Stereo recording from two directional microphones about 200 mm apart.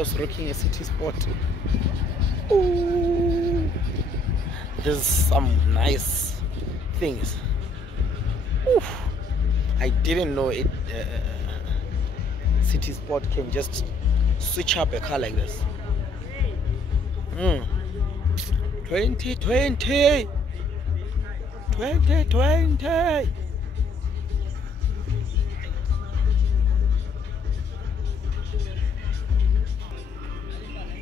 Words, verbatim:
I was rocking a city sport. Ooh, there's some nice things. Ooh, I didn't know it. Uh, city sport can just switch up a car like this. Mm. twenty twenty, twenty twenty.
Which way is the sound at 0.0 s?
15° left (ahead or behind).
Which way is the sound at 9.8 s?
Centre (ahead or behind).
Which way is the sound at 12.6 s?
10° left (ahead or behind).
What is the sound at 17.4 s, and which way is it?
Speech, 5° left (ahead or behind).